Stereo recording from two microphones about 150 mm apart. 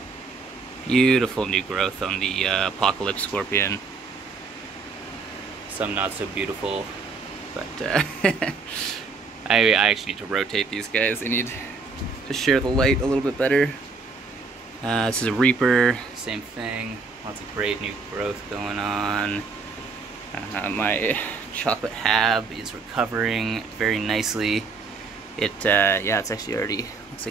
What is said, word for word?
Beautiful new growth on the uh, Apocalypse Scorpion. Some not so beautiful, but uh, I, I actually need to rotate these guys. I need to share the light a little bit better. Uh, this is a Reaper, same thing. Lots of great new growth going on. Uh, my chocolate hab is recovering very nicely. It, uh, yeah, it's actually already, looks like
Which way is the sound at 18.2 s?
Centre (ahead or behind).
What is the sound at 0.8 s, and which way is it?
Speech, 5° left (ahead or behind).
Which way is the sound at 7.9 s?
5° left (ahead or behind).